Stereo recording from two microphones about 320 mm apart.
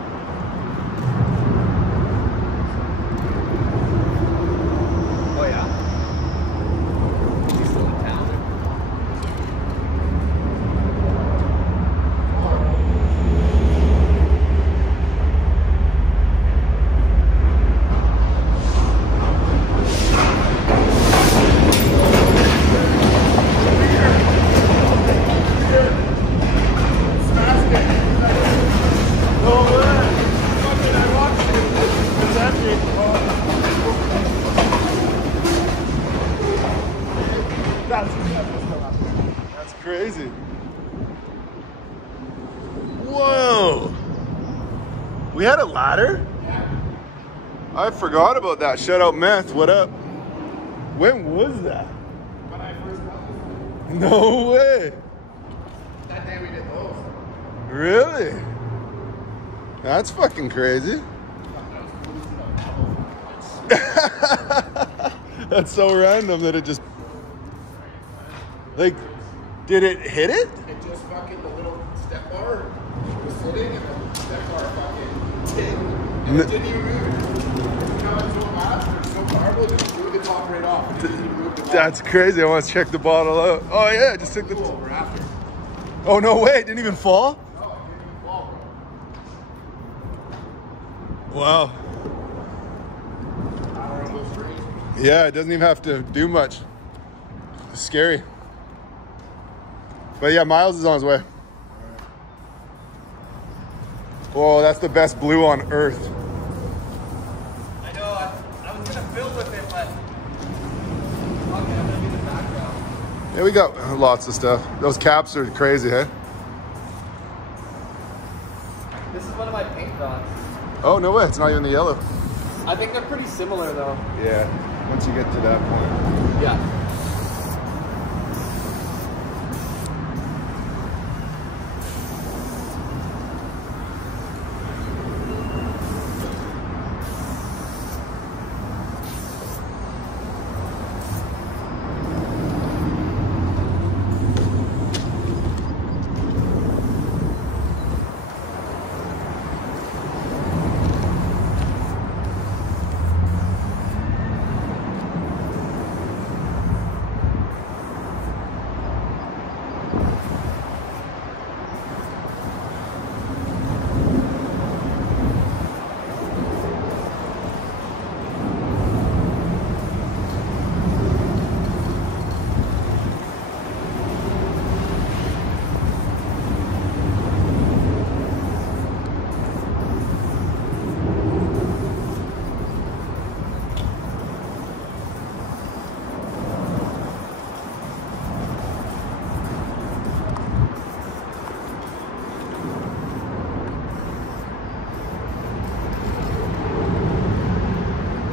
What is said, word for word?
Oh yeah. He's still in town. That's crazy. Whoa. We had a ladder? Yeah. I forgot about that. Shout out Meth. What up? When was that? When I first got this. No way. That day we did those. Really? That's fucking crazy. That's so random that it just... Like, did it hit it? It just fucking, the little step bar was sitting and the step bar fucking did. And it didn't even move. You know, it's so fast, it's so powerful, it just blew the top right off. It didn't even move the top. That's crazy. I want to check the bottle out. Oh, yeah, just took the... Cool, after. Oh, no way. It didn't even fall? No, it didn't even fall, bro. Wow. I don't know, it was crazy. Yeah, it doesn't even have to do much. It's scary. But yeah, Miles is on his way. Right. Whoa, that's the best blue on earth. I know, I, I was gonna fill with it, but okay, I'm gonna be in the background. Yeah, we got lots of stuff. Those caps are crazy, hey? This is one of my paint dots. Oh, no way, it's not even the yellow. I think they're pretty similar though. Yeah, once you get to that point. Yeah.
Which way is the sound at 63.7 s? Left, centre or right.
Centre.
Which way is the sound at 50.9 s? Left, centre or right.
Left.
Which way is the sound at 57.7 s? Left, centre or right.
Centre.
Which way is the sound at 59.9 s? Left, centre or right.
Centre.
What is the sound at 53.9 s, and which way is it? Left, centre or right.
A man's voice, left.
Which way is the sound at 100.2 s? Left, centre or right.
Centre.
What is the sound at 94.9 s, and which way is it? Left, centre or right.
Speech, left.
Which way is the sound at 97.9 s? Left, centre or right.
Centre.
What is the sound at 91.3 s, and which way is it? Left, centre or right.
Speech, centre.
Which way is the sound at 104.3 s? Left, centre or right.
Centre.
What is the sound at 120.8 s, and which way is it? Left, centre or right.
A man's voice, centre.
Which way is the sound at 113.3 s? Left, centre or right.
Centre.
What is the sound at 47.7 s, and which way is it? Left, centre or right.
Speech, centre.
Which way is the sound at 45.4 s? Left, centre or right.
Centre.